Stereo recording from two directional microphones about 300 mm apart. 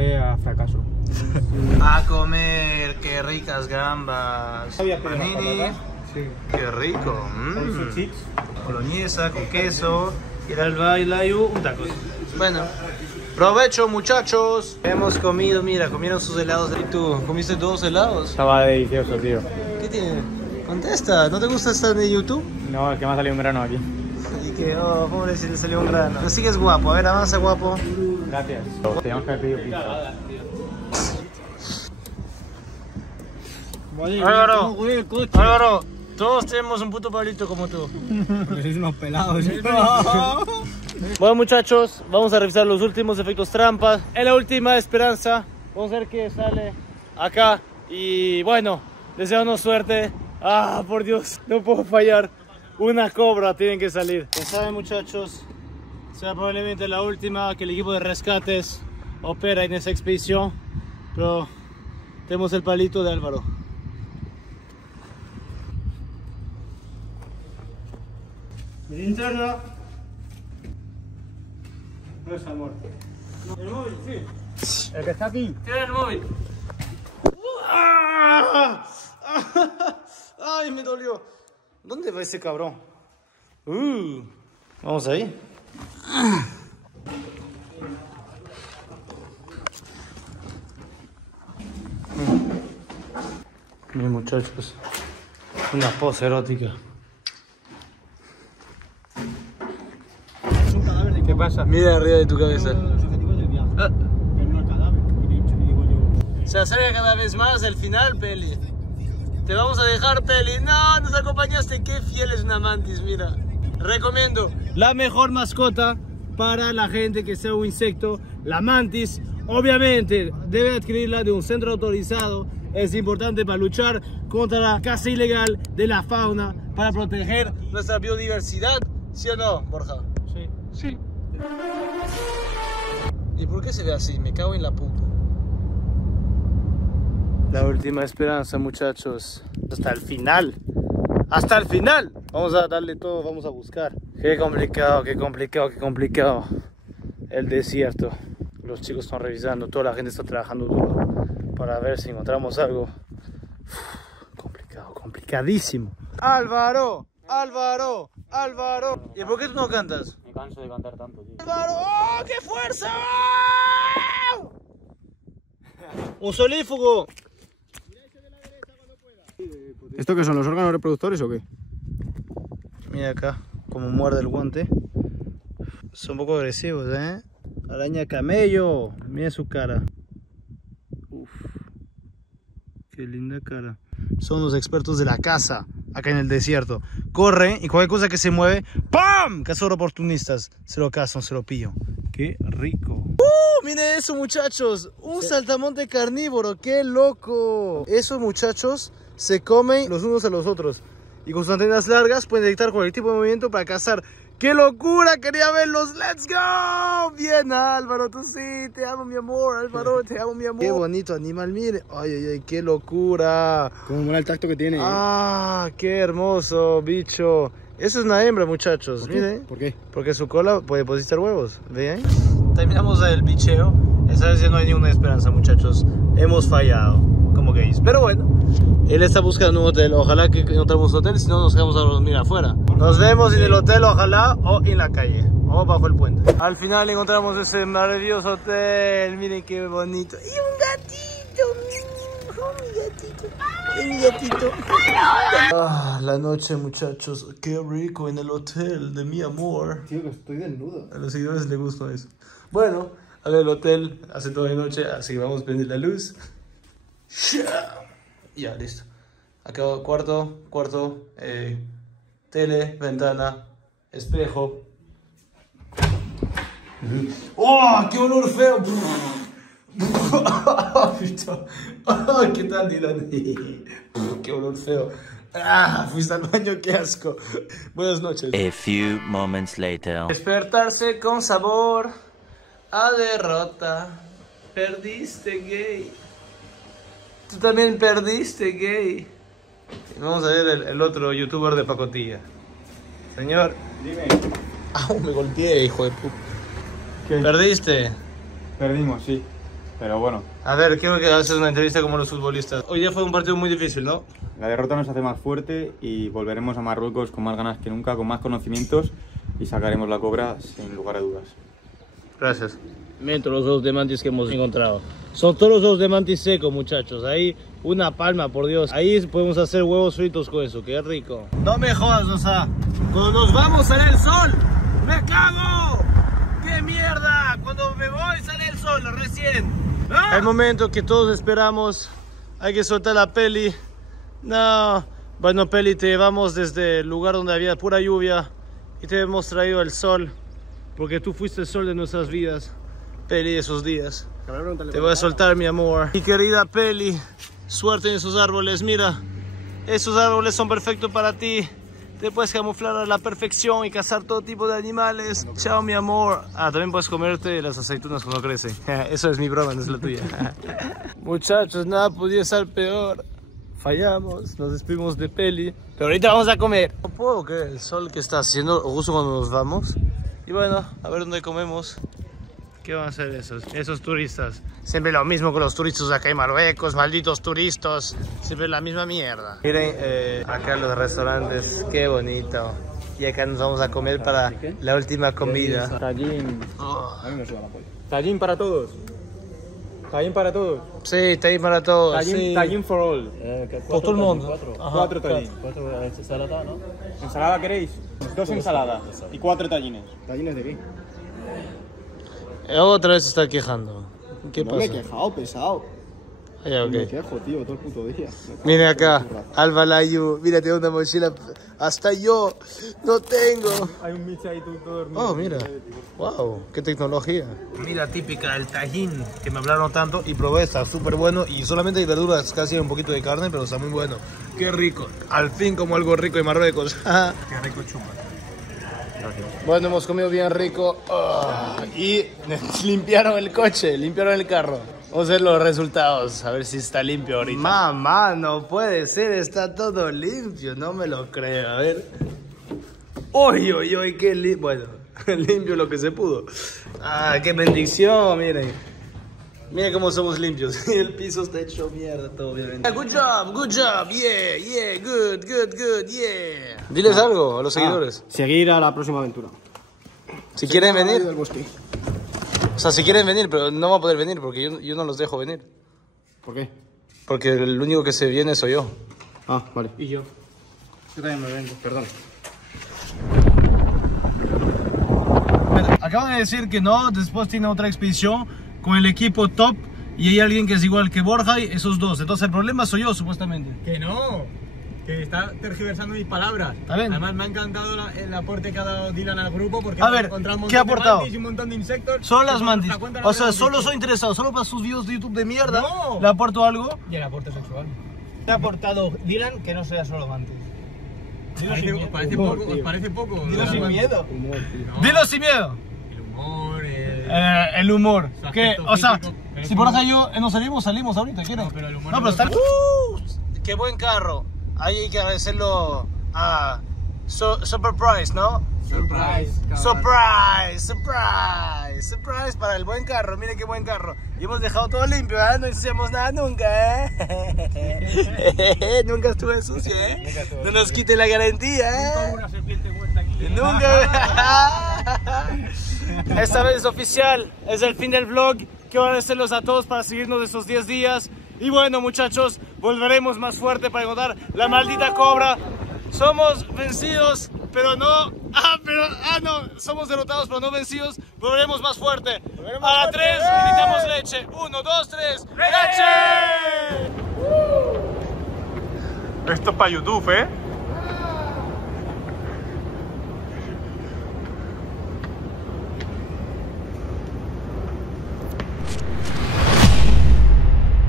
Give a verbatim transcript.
A fracaso. A comer, qué ricas gambas. Panini. Sí. Qué rico. Mm. Boloñesa con queso. Y el bailayu, un taco. Bueno, provecho muchachos. Hemos comido, mira, comieron sus helados. ¿Y tú? ¿Comiste dos helados? Estaba delicioso, tío. ¿Qué tiene? Contesta, ¿no te gusta estar en YouTube? No, es que me ha salido un grano aquí. Y que, oh, pobre, si le salió un grano. Pero sí que es guapo, a ver, avanza guapo. Gracias. Teníamos que haber pedido pizza. Vale, Álvaro, Álvaro, todos tenemos un puto palito como tú. Porque sois unos pelados. Bueno muchachos, vamos a revisar los últimos efectos trampas. En la última esperanza, vamos a ver qué sale acá. Y bueno, deseamos suerte. Ah, por Dios, no puedo fallar. Una cobra tiene que salir. Ya saben muchachos, será probablemente la última que el equipo de rescates opera en esa expedición. Pero tenemos el palito de Álvaro. Linterna. No es amor. El móvil, sí. El que está aquí. Tiene el móvil. Ay, me dolió. ¿Dónde va ese cabrón? Uh, vamos ahí. Bien muchachos, una pose erótica. ¿Qué pasa? Mira arriba de tu cabeza. Ah. Se acerca cada vez más el final, Peli. Te vamos a dejar, Peli. No, nos acompañaste. Qué fiel es una mantis, mira. Recomiendo la mejor mascota para la gente que sea un insecto, la mantis. Obviamente debe adquirirla de un centro autorizado. Es importante para luchar contra la caza ilegal de la fauna, para proteger nuestra biodiversidad. ¿Sí o no, Borja? Sí. Sí. ¿Y por qué se ve así? Me cago en la puta. La última esperanza, muchachos. Hasta el final. Hasta el final. Vamos a darle todo, vamos a buscar. Qué complicado, qué complicado, qué complicado. El desierto. Los chicos están revisando, toda la gente está trabajando duro para ver si encontramos algo. Uf, complicado, complicadísimo. Álvaro, Álvaro, Álvaro. ¿Y por qué tú no cantas? Me canso de cantar tanto, tío. ¡Álvaro! ¡Oh, qué fuerza! ¡Oh! ¡Un solífugo! ¿Esto qué son, los órganos reproductores o qué? Mira acá, como muerde el guante. Son un poco agresivos, ¿eh? Araña camello. Mira su cara. Uf. Qué linda cara. Son los expertos de la caza acá en el desierto. Corren y cualquier cosa que se mueve, ¡pam! Cazadores oportunistas. Se lo cazan, se lo pillan. ¡Qué rico! ¡Uh! Miren eso, muchachos. Un sí. saltamonte carnívoro. ¡Qué loco! Esos muchachos se comen los unos a los otros. Y con sus antenas largas pueden detectar cualquier tipo de movimiento para cazar. ¡Qué locura! ¡Quería verlos! ¡Let's go! Bien, Álvaro, tú sí. Te amo, mi amor. Álvaro, te amo, mi amor. ¡Qué bonito animal! Mire. ¡Ay, ay, ay! ¡Qué locura! Cómo mola el tacto que tiene. ¡Ah! ¿Eh? ¡Qué hermoso, bicho! Eso es una hembra, muchachos. ¿Por Miren. ¿Por qué? Porque su cola puede depositar huevos. ¿Ven? Terminamos el bicheo. Esta vez ya no hay ninguna esperanza, muchachos. Hemos fallado como gays. Pero bueno. Él está buscando un hotel, ojalá que encontremos un hotel, si no nos quedamos a dormir afuera. Nos vemos en el hotel, ojalá, o en la calle, o bajo el puente. Al final encontramos ese maravilloso hotel, miren qué bonito. Y un gatito, oh, mi gatito, mi gatito. Ah, la noche, muchachos, qué rico en el hotel de mi amor. Tío, que estoy desnudo. A los seguidores les gusta eso. Bueno, al el hotel, hace toda la noche, así que vamos a prender la luz. Ya, listo. Acá cuarto, cuarto, eh, tele, ventana, espejo. ¡Oh, qué olor feo! ¿Qué tal, Dylan? ¡Qué olor feo! ¡Ah! Fuiste al baño, qué asco. Buenas noches. A few moments later. Despertarse con sabor a derrota. Perdiste, gay. Tú también perdiste, gay. Vamos a ver el, el otro youtuber de pacotilla. Señor. Dime. Ah, me golpeé, hijo de puta. ¿Qué? ¿Perdiste? Perdimos, sí. Pero bueno. A ver, quiero que hagas una entrevista como los futbolistas. Hoy día fue un partido muy difícil, ¿no? La derrota nos hace más fuerte y volveremos a Marruecos con más ganas que nunca, con más conocimientos y sacaremos la cobra sin lugar a dudas. Gracias. Miento los dos de mantis que hemos encontrado. Son todos los dos de mantis secos, muchachos. Ahí una palma, por Dios. Ahí podemos hacer huevos fritos con eso. Qué rico. No me jodas, o sea, cuando nos vamos sale el sol. ¡Me cago! ¡Qué mierda! Cuando me voy sale el sol, recién. ¡Ah! El momento que todos esperamos. Hay que soltar la peli. No. Bueno, peli, te llevamos desde el lugar donde había pura lluvia y te hemos traído el sol. Porque tú fuiste el sol de nuestras vidas, Peli, esos días. Te voy a soltar, mi amor. Mi querida Peli, suerte en esos árboles. Mira, esos árboles son perfectos para ti. Te puedes camuflar a la perfección y cazar todo tipo de animales. Chao, mi amor. Ah, también puedes comerte las aceitunas cuando crecen. Eso es mi broma, no es la tuya. Muchachos, nada podía ser peor. Fallamos, nos despedimos de Peli. Pero ahorita vamos a comer. No puedo creer el sol que está haciendo justo cuando nos vamos. Y bueno, a ver dónde comemos. ¿Qué van a hacer esos? Esos turistas. Siempre lo mismo con los turistas acá en Marruecos, malditos turistas. Siempre la misma mierda. Miren, eh, acá los restaurantes, qué bonito. Y acá nos vamos a comer para la última comida. Tallín. Oh. A mí me suda la polla. Tallín para todos. Tallín para todos. Sí, tallín para todos. Tallín, sí. Tallín for all. Eh, Por todo el mundo. Cuatro, Ajá, cuatro tallín. Cuatro, cuatro ensalada, ¿no? ¿Ensalada queréis? Dos ensaladas y cuatro tallines. ¿Tallines de qué? Otra vez se está quejando. ¿Qué no pasa? No me he quejado, pesado. Ah, ya, okay. Me quejo, tío, todo el puto día. Mira acá, Alba Layu. Mira, tengo una mochila. Hasta yo no tengo. Hay un bicho ahí todo dormido. Oh, mira. Wow, qué tecnología. Comida típica, el tajín, que me hablaron tanto y probé, está súper bueno. Y solamente hay verduras, casi un poquito de carne, pero está muy bueno. Qué rico. Al fin como algo rico en Marruecos. Qué rico chupa. Gracias. Bueno, hemos comido bien rico. Oh, y limpiaron el coche, limpiaron el carro. Vamos a ver los resultados, a ver si está limpio ahorita. Mamá, no puede ser, está todo limpio, no me lo creo. A ver. Uy, uy, uy, qué limpio. Bueno, limpio lo que se pudo. Ah, qué bendición, miren. Miren cómo somos limpios. El piso está hecho mierda todo, obviamente. Good job, good job, yeah, yeah, good, good, good, yeah. Diles ah, algo a los seguidores. Ah, seguir a la próxima aventura. Si Se quieren venir. O sea, si quieren venir, pero no va a poder venir porque yo, yo no los dejo venir. ¿Por qué? Porque el único que se viene soy yo. Ah, vale. Y yo. Yo también me vengo, perdón. Acaban de decir que no, después tiene otra expedición con el equipo top y hay alguien que es igual que Borja y esos dos. Entonces el problema soy yo, supuestamente. Que no, que está tergiversando mis palabras. Además me ha encantado la, el aporte que ha dado Dylan al grupo porque a ver, encontramos ¿qué ha aportado? Y un montón de insectos. Son las mantis. O sea, solo soy interesado, solo para sus videos de YouTube de mierda. No. ¿Le aporto algo? Y el aporte sexual. ¿Te ha aportado Dylan que no sea solo mantis? Dilo sin miedo. ¿Os parece poco? ¿Os parece poco? Dilo sin miedo. Dilo sin miedo. El humor, el... Eh, el humor. Que, o sea, si por acá yo nos salimos, salimos ahorita, ¿quieren? No, pero el humor no, pero está... Uh, ¡qué buen carro! Ahí hay que agradecerlo a so, Surprise, ¿no? Surprise. Surprise, surprise, surprise para el buen carro. Miren qué buen carro. Y hemos dejado todo limpio, ¿eh? No ensuciamos nada nunca, ¿eh? Nunca estuve sucio, ¿eh? No nos quite la garantía, ¿eh? Nunca una serpiente muerta aquí. Nunca. Esta vez es oficial. Es el fin del vlog. Quiero agradecerlos a todos para seguirnos estos diez días. Y bueno, muchachos, volveremos más fuerte para encontrar la maldita cobra. Somos vencidos, pero no... Ah, pero... Ah, no. Somos derrotados, pero no vencidos. Volveremos más fuerte. Volveremos a la tres, gritamos leche. Uno, dos, tres. ¡Leche! Uh. Esto es para YouTube, ¿eh?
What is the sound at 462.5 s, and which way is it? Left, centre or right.
A man's voice, centre.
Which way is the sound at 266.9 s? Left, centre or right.
Centre.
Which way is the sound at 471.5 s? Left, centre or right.
Left.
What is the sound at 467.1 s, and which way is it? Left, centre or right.
A man's voice, centre.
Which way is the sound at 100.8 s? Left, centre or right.
Centre.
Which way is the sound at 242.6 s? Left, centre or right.
Left.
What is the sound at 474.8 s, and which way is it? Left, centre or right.
Wind noise, centre.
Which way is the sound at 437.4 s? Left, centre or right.
Centre.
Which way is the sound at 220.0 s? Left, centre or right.
Centre.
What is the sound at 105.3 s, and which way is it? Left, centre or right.
Vehicle, centre.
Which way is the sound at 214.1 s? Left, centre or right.
Left.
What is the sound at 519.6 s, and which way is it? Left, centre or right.
Speech, centre.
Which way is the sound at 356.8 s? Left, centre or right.
Centre.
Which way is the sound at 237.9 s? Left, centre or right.
Centre.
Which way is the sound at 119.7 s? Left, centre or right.
Centre.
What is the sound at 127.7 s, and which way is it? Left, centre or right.
Speech, centre.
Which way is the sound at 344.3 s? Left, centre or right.
Centre.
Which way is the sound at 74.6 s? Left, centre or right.
Centre.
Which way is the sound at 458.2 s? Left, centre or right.
Left.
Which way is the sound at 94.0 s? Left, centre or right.
Centre.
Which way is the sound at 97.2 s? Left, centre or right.
Right.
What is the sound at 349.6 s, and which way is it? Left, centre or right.
A man's voice, centre.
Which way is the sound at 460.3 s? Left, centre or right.
Centre.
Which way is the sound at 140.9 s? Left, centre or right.
Centre.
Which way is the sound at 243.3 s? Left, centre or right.
Centre.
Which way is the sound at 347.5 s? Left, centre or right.
Centre.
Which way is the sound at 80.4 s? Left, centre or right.
Left.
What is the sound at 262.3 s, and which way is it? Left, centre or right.
Speech, centre.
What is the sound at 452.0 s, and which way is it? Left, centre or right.
A man's voice, centre.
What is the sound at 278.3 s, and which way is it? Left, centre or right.
Speech, centre.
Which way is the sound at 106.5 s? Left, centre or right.
Centre.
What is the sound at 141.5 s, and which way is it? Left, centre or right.
Speech, centre.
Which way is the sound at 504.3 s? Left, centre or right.
Centre.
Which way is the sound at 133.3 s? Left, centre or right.
Centre.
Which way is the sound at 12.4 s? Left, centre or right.
Centre.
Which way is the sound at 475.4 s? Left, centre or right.
Centre.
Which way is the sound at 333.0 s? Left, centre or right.
Centre.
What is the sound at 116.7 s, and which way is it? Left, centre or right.
Speech, centre.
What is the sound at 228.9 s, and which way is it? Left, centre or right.
Speech, left.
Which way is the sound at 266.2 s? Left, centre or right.
Centre.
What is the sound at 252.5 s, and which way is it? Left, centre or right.
Speech, centre.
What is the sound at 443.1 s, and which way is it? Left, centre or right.
A man's voice, centre.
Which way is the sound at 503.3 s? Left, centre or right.
Centre.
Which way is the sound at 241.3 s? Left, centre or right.
Centre.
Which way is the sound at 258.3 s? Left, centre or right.
Centre.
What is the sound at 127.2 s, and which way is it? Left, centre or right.
Speech, left.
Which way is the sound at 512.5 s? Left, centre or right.
Centre.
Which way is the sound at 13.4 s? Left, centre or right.
Centre.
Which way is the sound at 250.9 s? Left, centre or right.
Centre.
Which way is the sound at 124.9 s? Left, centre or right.
Centre.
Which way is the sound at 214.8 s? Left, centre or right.
Centre.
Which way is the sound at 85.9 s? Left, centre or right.
Centre.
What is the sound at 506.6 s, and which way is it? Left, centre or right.
A man's voice, centre.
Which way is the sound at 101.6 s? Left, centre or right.
Centre.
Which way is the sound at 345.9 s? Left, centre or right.
Centre.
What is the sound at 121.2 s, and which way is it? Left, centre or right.
Speech, left.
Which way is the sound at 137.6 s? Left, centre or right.
Centre.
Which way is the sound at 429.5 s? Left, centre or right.
Centre.